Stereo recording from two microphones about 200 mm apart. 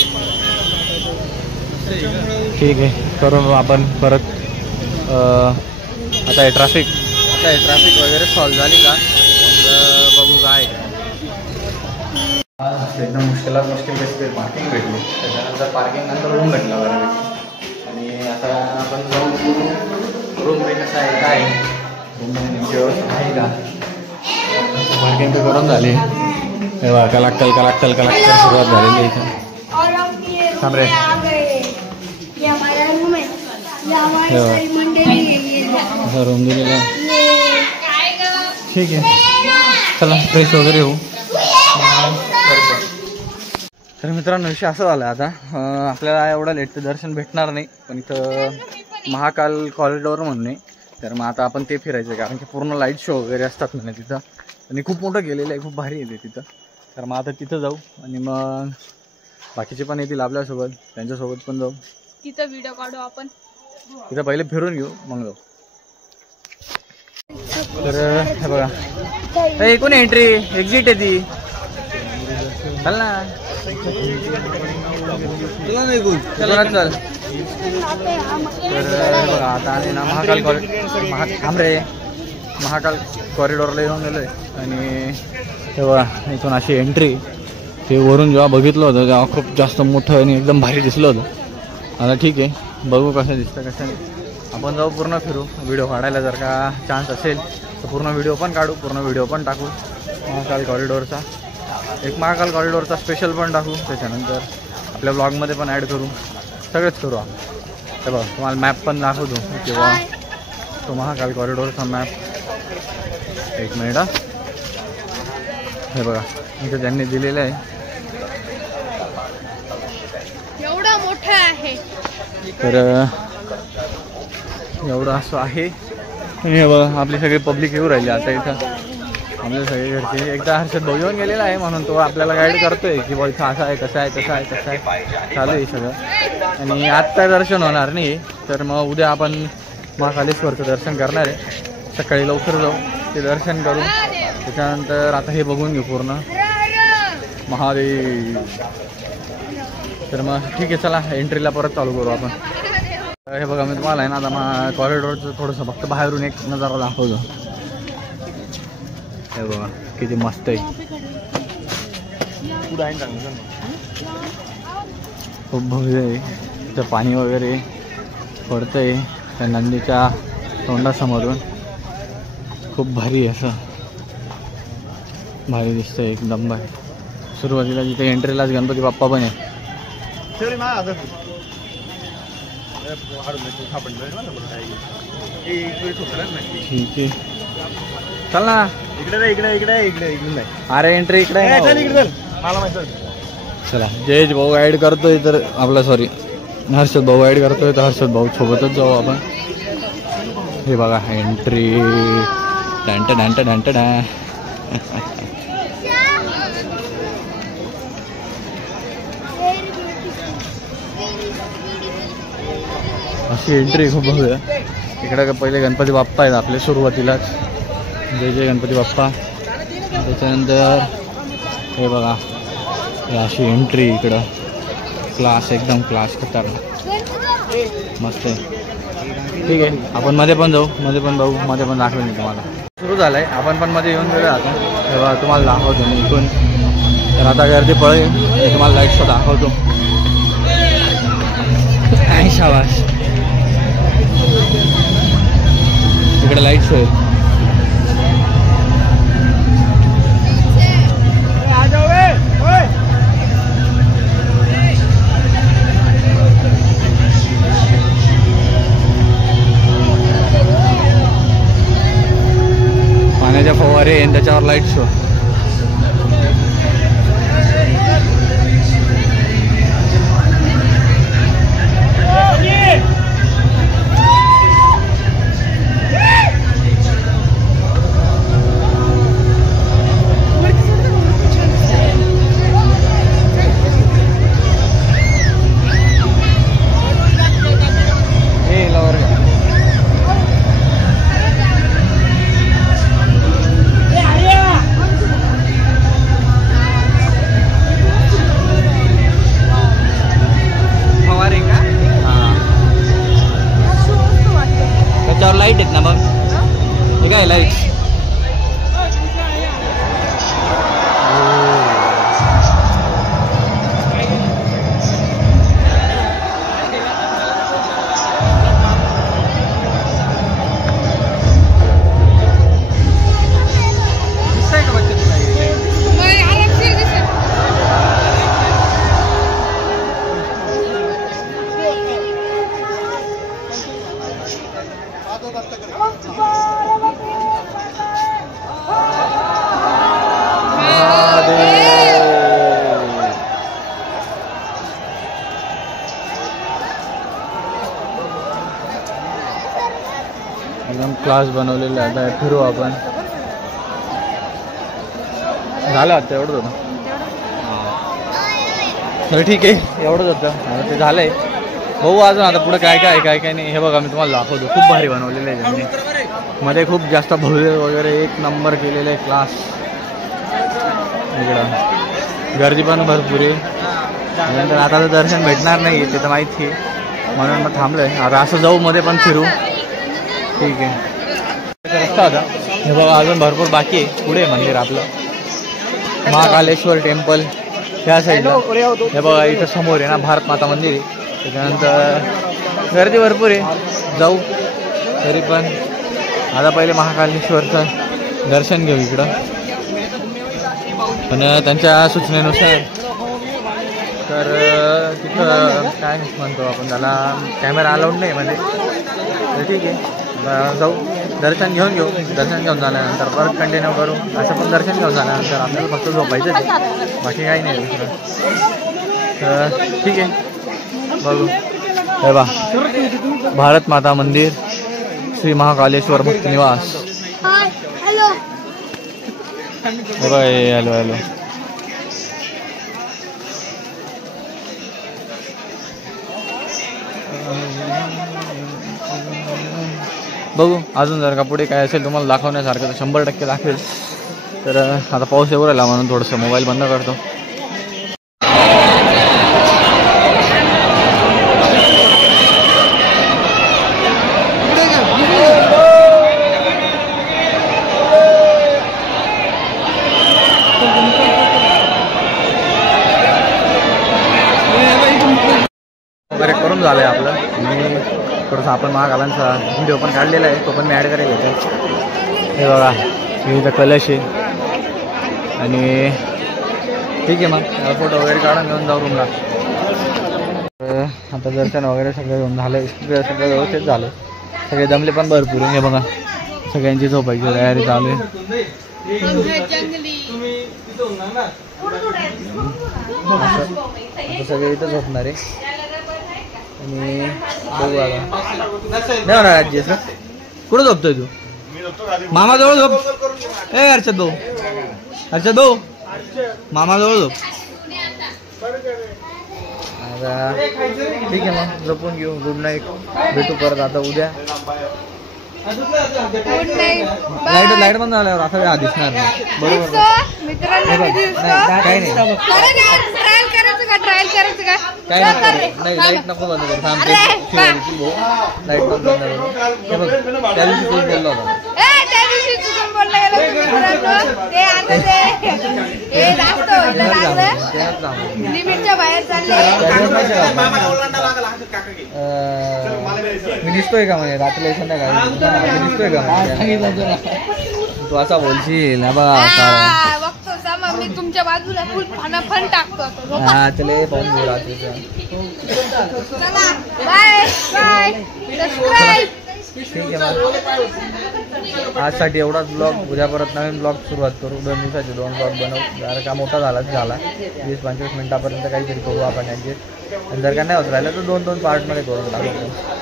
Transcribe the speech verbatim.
ठीक आहे, करून आपण परत आता ट्रॅफिक आता ट्रॅफिक वगैरे सॉल्व झाली का बघू काय आज एकदम मुश्किलात मुश्किल कशी पार्किंग भेटली. त्याच्यानंतर पार्किंग नंतर रूम भेटला बऱ्यापैकी. आणि आता आपण जाऊन रूम पे कसं आहे काय रूम व्यवस्था आहे का. पार्किंग तर करून झाली तेव्हा कलाक्कल कलाक्कल कलाक्कल सुरुवात झालेली इथं. थांब रे असा रूम दिलेला ठीक आहे. चला फ्रेश वगैरे होऊ. तर मित्रांनो विषय असं झाला आता आपल्याला एवढं लेट तर दर्शन भेटणार नाही. पण इथं महाकाल कॉरिडॉर म्हणून आहे तर मग आता आपण ते फिरायचं कारण की पूर्ण लाईट शो वगैरे असतात म्हणे तिथं. आणि खूप मोठं गेलेलं आहे, खूप भारी येते तिथं. तर मग आता तिथं जाऊ आणि मग बाकीचे पण येतील आपल्यासोबत, त्यांच्यासोबत पण जाऊ. तिथं व्हिडिओ काढू आपण. तिथं पहिले फिरून घेऊ मग जाऊ. तर हे बघा एकूण एंट्री एक्झिट आहे ती. चल ना चला नाही चल. तर बघा आता आम्ही ना महाकाल कॉरिडॉर महा थांब रे महाकाल कॉरिडॉरला येऊन गेलोय. आणि तेव्हा इथून अशी एंट्री ते वरून जेव्हा बघितलं होतं तेव्हा खूप जास्त मोठं आणि एकदम भारी दिसलं होतं. आता ठीक आहे बघू कसं दिसतं कसं नाही. आपण जाऊ पूर्ण फिरू. व्हिडिओ काढायला जर का चान्स असेल तर पूर्ण व्हिडिओ पण काढू, पूर्ण व्हिडिओ पण टाकू. महाकाल कॉरिडॉरचा एक महाकाल कॉरिडॉरचा स्पेशल पण टाकू. त्याच्यानंतर आपल्या ब्लॉगमध्ये पण ॲड करू. सगळंच करू आपण. ते बघा तुम्हाला मॅप पण दाखवतो किंवा तो महाकाल कॉरिडॉरचा मॅप. एक मिनिट हा हे बघा इथं त्यांनी दिलेलं आहे. एवढा मोठा आहे तर एवढं असं आहे. हे बघा आपली सगळी पब्लिक येऊ राहिली आता इथं. आपल्या सगळे घरचे एकदा हर्षद भाऊ येऊन गेलेला आहे म्हणून तो आपल्याला गाईड करतोय की बा इथं असं आहे कसं आहे कसं आहे कसं आहे चालू आहे सगळं. आणि आत्ता दर्शन होणार नाही तर मग उद्या आपण महाकालेश्वरचं दर्शन करणार आहे. सकाळी लवकर जाऊ ते दर्शन करू. त्याच्यानंतर आता हे बघून घेऊ पूर्ण महादेव. तर मग ठीक आहे चला एंट्रीला परत चालू करू आपण. हे बघा मी तुम्हाला आहे ना आता मग कॉरिडॉरचं थोडंसं फक्त बाहेरून एक नजारा दाखवतो. हे बघा किती मस्त आहे. खूप भव्य आहे. तिथं पाणी वगैरे पडतंय त्या नंदीच्या तोंडासमोरून. खूप भारी असं भारी दिसतंय एकदम भारी. सुरुवातीला तिथे एंट्रीलाच गणपती बाप्पा पण आहे. ठीक आहे चल ना इकडे इकडे इकडे इकडे इकडे अरे एंट्री इकडे मला माहिती. चला जयेश भाऊ ॲड करतोय तर आपला सॉरी हर्षद भाऊ ॲड करतोय तर हर्षद भाऊ सोबतच जाऊ आपण. हे बघा एंट्री डांट डांट डांट डा. अशी एंट्री खूप भव्य. इकडे का पहिले गणपती बाप्पा आहेत आपले सुरुवातीलाच. जय जय गणपती बाप्पा. त्याच्यानंतर हे बघा अशी एंट्री इकडं क्लास एकदम क्लास खतरनाक मस्त आहे. ठीक आहे आपण मध्ये पण जाऊ मध्ये पण जाऊ मध्ये पण दाखवेल मी तुम्हाला. सुरू झालं आहे आपण पण मध्ये येऊन गेलो आता तेव्हा तुम्हाला दाखवतो मी इथून. तर आता गर्दी पळेल मी तुम्हाला लाईट शो दाखवतो. शाबास इकडे लाईट शो आहे. पाण्याच्या फवारे आणि त्याच्यावर लाईट शो. फवारे का? हां त्याच्यावर लाईट आहेत ना मग हे काय लाईट एकदम क्लास बनवलेला आहे. फिरू आपण झालं आता एवढंच होतं. तर ठीक आहे एवढंच होतं ते झालंय. भाऊ अजून आता पुढे काय काय काय काय नाही हे बघा मी तुम्हाला दाखवतो. खूप भारी बनवलेलं आहे त्यांनी मध्ये खूप जास्त भव्य वगैरे एक नंबर केलेलं आहे क्लास. इकडं गर्दी पण भरपूर आहे. नंतर आता तर दर्शन भेटणार नाही ते तर माहिती आहे म्हणून मग थांबलोय. आता असं जाऊ मध्ये पण फिरू. ठीक आहे रस्ता होता हे बघा अजून भरपूर बाकी आहे. पुढे मंदिर आपलं महाकालेश्वर टेम्पल त्या साईडला हे बघा. इथं समोर आहे ना भारत माता मंदिर आहे. त्याच्यानंतर गर्दी भरपूर आहे जाऊ तरी पण आता पहिले महाकालेश्वरचं दर्शन घेऊ इकडं. पण त्यांच्या सूचनेनुसार तर तिथं काय म्हणतो आपण त्याला कॅमेरा अलाउड नाही म्हणजे तर ठीक आहे जाऊ दर्शन घेऊन घेऊ. दर्शन घेऊन झाल्यानंतर परत कंटिन्यू करू. असं पण दर्शन घेऊन झाल्यानंतर आपल्याला फक्त झोपायचं आहे बाकी काही नाही दुसरं. तर ठीक आहे बघू. हे बा भारत माता मंदिर श्री महाकालेश्वर भक्त निवास. हॅलो हॅलो हॅलो बघू अजून जर का पुढे काय असेल तुम्हाला दाखवण्यासारखं तर शंभर टक्के दाखवेल. तर आता पाऊस येऊ राहिला म्हणून थोडंसं मोबाईल बंद करतो. वगैरे करून झालं आहे आपलं आणि थोडंसं आपण महाकालांचा व्हिडिओ पण काढलेला आहे तो पण मी ॲड करेल याच्यात. हे बघा इथं कलश आहे आणि ठीक आहे मग फोटो वगैरे काढून घेऊन जाऊ रूमला. आता दर्शन वगैरे सगळं घेऊन झालं सगळं सगळं व्यवस्थित झालं. सगळे जमले पण भरपूर. हे बघा सगळ्यांची झोपायची तयारी चालू आहे. सगळे इथं झोपणार आहे आणि बघू आता नाही होणार आजी सर. कुठं झोपतोय तू? मामाजवळ झोप. ए हर्षद भाऊ हर्षद भाऊ मामाजवळ झोप. ठीक आहे मग झोपून घेऊ. Good night. भेटू परत आता उद्या. लाईट लाईट बंद झाल्यावर असं काय दिसणार नाही बरोबर. काही नाही काय नाही लाईट नको बंद करू. लाईट बंद बंद करू. त्या दिवशी तू बोलला होता मी दिसतोय का म्हणे रात्री संध्याकाळी दिसतोय का तू असा बोलशील ना बा. मी तुमच्या बाजूला फुल फन फन टाकतो. हा चले फोन घेऊ रात्रीचा. Bye bye subscribe. ठीक आहे मग आजसाठी एवढाच ब्लॉग. उद्या परत नवीन ब्लॉग सुरुवात करू. दोन दिवसाचे दोन ब्लॉग बनवू. जर का मोठा झालाच झाला वीस पंचवीस मिनिटापर्यंत काहीतरी करू आपण ॲडजस्ट. जर का नाही होत राहिलं तर दोन दोन पार्टमध्ये करून टाकू.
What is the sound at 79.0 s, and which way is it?
Speech, 25° left (ahead or behind).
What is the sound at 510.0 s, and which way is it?
Speech, 10° right (ahead or behind).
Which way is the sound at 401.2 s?
30° left (ahead or behind).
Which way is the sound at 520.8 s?
15° right (ahead or behind).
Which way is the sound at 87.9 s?
35° right (ahead or behind).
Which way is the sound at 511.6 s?
10° right (ahead or behind).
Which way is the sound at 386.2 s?
15° left (ahead or behind).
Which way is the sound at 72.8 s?
20° left (ahead or behind).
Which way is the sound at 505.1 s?
25° left (ahead or behind).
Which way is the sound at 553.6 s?
25° right (ahead or behind).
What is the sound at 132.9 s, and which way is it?
Speech, 10° left (ahead or behind).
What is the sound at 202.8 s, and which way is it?
Speech, 40° left (ahead or behind).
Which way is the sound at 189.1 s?
10° left (ahead or behind).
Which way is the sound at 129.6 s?
15° left (ahead or behind).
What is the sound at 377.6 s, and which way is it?
A man's voice, 15° right (ahead or behind).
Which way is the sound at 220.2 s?
50° left (ahead or behind).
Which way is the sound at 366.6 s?
15° right (ahead or behind).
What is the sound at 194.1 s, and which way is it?
A man's voice, 10° left (ahead or behind).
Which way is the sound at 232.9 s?
Centre (ahead or behind).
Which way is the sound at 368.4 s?
20° right (ahead or behind).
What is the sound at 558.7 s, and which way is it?
Speech, centre (ahead or behind).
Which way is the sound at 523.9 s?
Centre (ahead or behind).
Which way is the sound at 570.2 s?
10° right (ahead or behind).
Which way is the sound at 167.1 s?
20° left (ahead or behind).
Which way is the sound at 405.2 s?
20° right (ahead or behind).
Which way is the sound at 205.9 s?
55° right (ahead or behind).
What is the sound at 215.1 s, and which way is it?
Speech, 10° left (ahead or behind).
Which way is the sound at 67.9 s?
15° left (ahead or behind).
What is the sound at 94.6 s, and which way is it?
Speech, 5° left (ahead or behind).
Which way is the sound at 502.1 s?
25° left (ahead or behind).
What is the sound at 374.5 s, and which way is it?
A man's voice, 15° right (ahead or behind).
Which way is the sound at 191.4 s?
55° left (ahead or behind).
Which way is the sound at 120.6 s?
40° right (ahead or behind).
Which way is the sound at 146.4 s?
10° right (ahead or behind).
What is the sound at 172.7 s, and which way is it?
Speech, 25° left (ahead or behind).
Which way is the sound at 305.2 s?
30° right (ahead or behind).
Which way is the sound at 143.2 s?
Centre (ahead or behind).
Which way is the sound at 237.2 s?
25° right (ahead or behind).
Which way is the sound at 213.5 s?
25° left (ahead or behind).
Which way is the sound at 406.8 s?
15° right (ahead or behind).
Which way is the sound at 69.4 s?
15° left (ahead or behind).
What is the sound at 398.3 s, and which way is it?
Speech, 30° left (ahead or behind).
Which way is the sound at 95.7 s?
5° left (ahead or behind).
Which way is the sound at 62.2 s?
25° left (ahead or behind).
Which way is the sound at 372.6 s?
25° right (ahead or behind).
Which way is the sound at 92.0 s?
25° right (ahead or behind).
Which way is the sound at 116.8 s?
10° left (ahead or behind).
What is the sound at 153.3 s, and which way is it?
Speech, centre (ahead or behind).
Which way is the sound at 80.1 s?
5° left (ahead or behind).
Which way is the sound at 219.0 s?
35° left (ahead or behind).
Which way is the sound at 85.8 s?
10° right (ahead or behind).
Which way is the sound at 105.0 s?
10° left (ahead or behind).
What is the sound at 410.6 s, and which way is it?
Speech, 15° right (ahead or behind).